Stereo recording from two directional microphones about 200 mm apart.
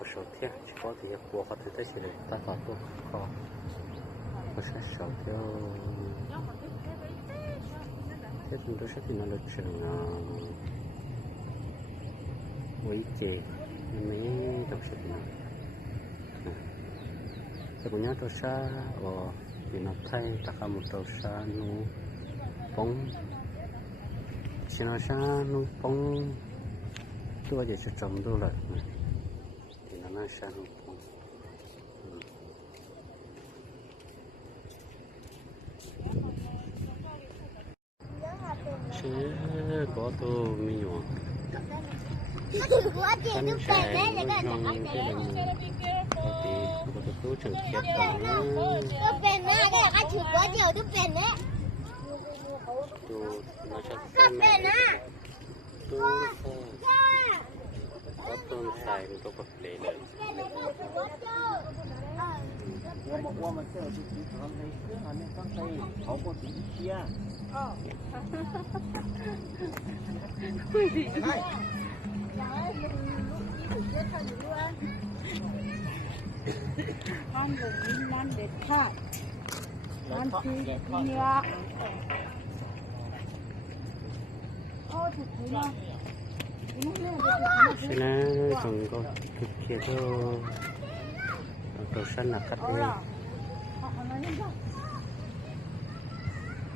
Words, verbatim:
手贴去高铁过好的些人打打多高不是手掉这种都是挺难的整啊危险没都是挺难这个鸟都是哦你那太大个木头是努崩现在是努崩多也是整多了你那那是努崩是高度没有但是那种这种我的都整贴房都变那个还ถือหัวเดียว都变呢都那变呢都ก็ต้นไทรมันก็แบบเละเลย我们我们这就是常常这下面刚才跑过去一天哦哎มันหลงมันเด็ดขาดมันคือเนื้อโอ้ถูกเนาะใช่นะตรงก็ทุกเขียก็ตัวสั้นหนักขัดเลย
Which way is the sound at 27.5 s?
15° left (ahead or behind).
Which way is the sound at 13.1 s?
15° left (ahead or behind).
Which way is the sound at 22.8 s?
15° left (ahead or behind).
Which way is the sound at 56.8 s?
35° right (ahead or behind).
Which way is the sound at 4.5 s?
15° left (ahead or behind).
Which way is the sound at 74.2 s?
20° left (ahead or behind).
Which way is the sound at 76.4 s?
50° right (ahead or behind).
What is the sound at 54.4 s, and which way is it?
A child's voice, 50° right (ahead or behind).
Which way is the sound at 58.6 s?
Centre (ahead or behind).